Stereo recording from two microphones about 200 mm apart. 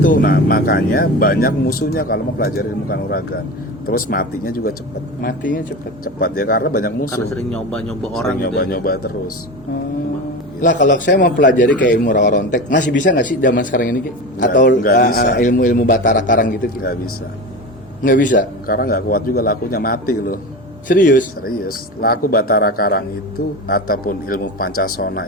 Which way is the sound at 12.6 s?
40° left (ahead or behind).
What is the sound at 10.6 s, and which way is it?
A man's voice, 40° left (ahead or behind).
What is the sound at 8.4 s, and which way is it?
Speech, 50° left (ahead or behind).